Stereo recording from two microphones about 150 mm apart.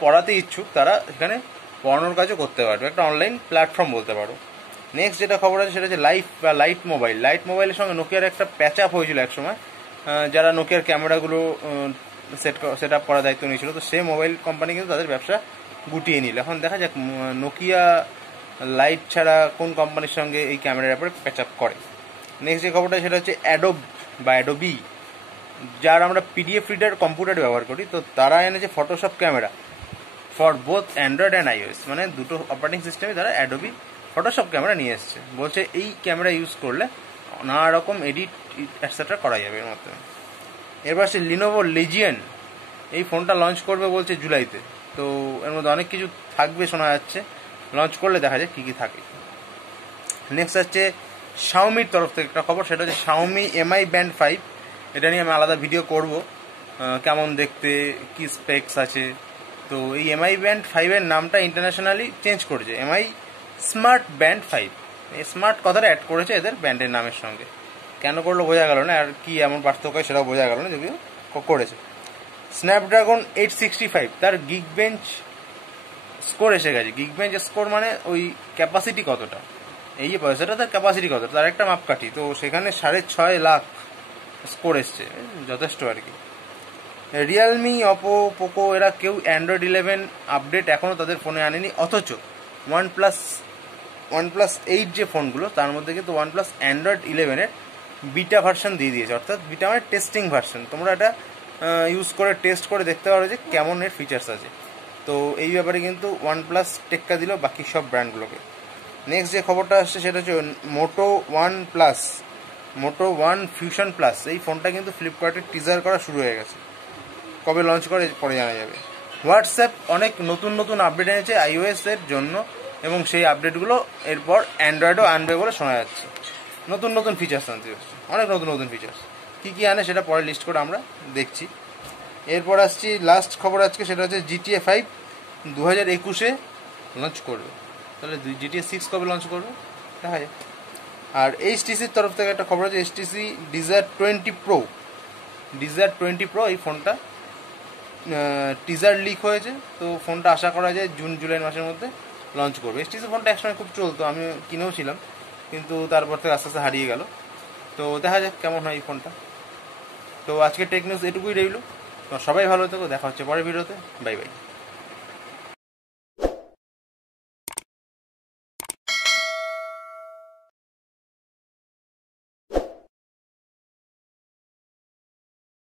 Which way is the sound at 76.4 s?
10° left (ahead or behind).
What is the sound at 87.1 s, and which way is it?
Speech, 15° left (ahead or behind).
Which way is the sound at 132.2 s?
10° left (ahead or behind).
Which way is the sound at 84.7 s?
10° left (ahead or behind).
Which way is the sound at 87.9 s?
15° left (ahead or behind).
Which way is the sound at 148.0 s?
10° left (ahead or behind).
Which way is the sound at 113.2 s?
15° left (ahead or behind).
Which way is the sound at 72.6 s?
15° left (ahead or behind).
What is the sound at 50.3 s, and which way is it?
Speech, 20° left (ahead or behind).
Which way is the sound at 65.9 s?
10° left (ahead or behind).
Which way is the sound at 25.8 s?
10° left (ahead or behind).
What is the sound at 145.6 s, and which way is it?
Speech, 10° left (ahead or behind).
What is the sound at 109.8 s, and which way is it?
Speech, 15° left (ahead or behind).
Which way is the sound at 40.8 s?
15° left (ahead or behind).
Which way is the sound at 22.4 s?
15° left (ahead or behind).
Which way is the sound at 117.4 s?
15° left (ahead or behind).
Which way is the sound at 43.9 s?
10° left (ahead or behind).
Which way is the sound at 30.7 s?
10° left (ahead or behind).